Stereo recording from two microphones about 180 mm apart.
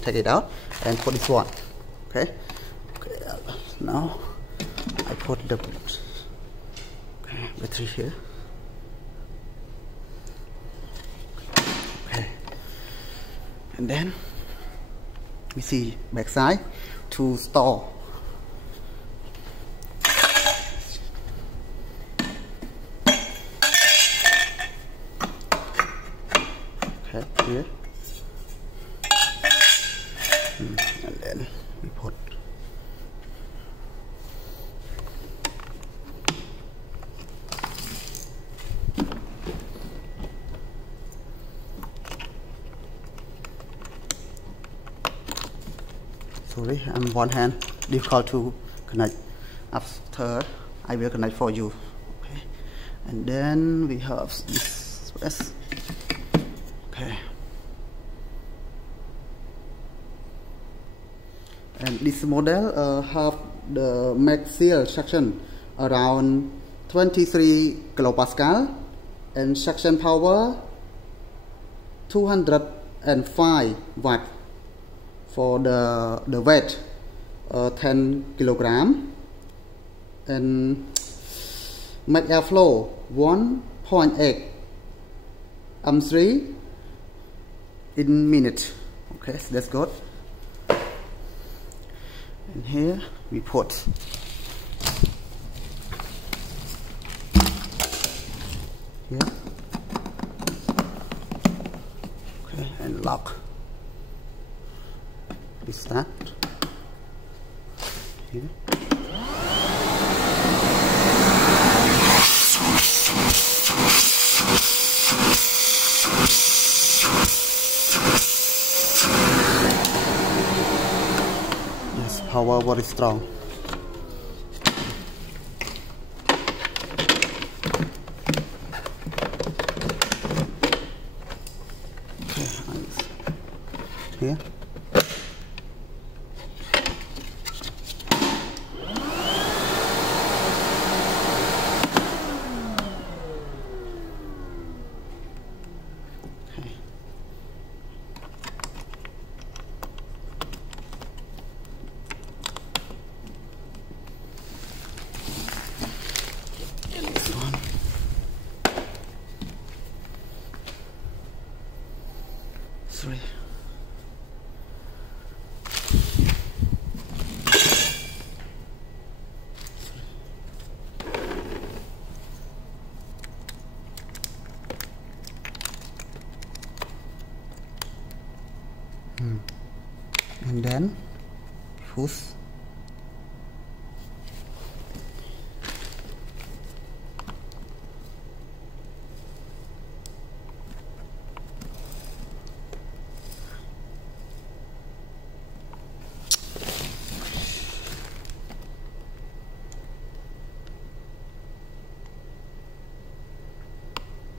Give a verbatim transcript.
take it out and put this one. Okay. Okay. Now I put the okay, battery here. Okay. And then we see back side to store. Okay, here. And then we put sorry, I'm one hand difficult to connect. After I will connect for you. Okay, and then we have this yes. Okay, and this model uh, have the maximum suction around twenty-three kilopascal and suction power two hundred five watt for the the weight uh, ten kilogram and make airflow one point eight um three in minute. Okay, so that's good. And here we put here. Okay, and lock. We start here. Yes, power very strong. Okay, here. Sorry. Hmm. And then push.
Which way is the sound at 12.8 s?
10° left (ahead or behind).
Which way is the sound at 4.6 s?
25° left (ahead or behind).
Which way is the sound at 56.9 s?
5° right (ahead or behind).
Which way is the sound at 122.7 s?
15° left (ahead or behind).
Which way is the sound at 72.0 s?
25° left (ahead or behind).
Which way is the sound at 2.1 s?
15° left (ahead or behind).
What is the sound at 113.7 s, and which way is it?
Vehicle, 5° left (ahead or behind).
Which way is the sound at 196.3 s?
20° left (ahead or behind).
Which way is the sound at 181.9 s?
Centre (ahead or behind).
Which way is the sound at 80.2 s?
30° left (ahead or behind).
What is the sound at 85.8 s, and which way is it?
A man's voice, 25° left (ahead or behind).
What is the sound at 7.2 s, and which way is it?
Speech, 15° left (ahead or behind).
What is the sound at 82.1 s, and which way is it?
A man's voice, 25° left (ahead or behind).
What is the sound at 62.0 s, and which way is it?
Speech, 10° left (ahead or behind).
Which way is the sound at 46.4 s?
15° left (ahead or behind).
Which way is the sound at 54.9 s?
Centre (ahead or behind).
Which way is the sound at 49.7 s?
Centre (ahead or behind).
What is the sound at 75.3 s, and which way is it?
A man's voice, 25° left (ahead or behind).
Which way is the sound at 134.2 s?
10° right (ahead or behind).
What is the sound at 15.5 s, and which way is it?
Speech, 5° right (ahead or behind).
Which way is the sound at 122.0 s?
15° left (ahead or behind).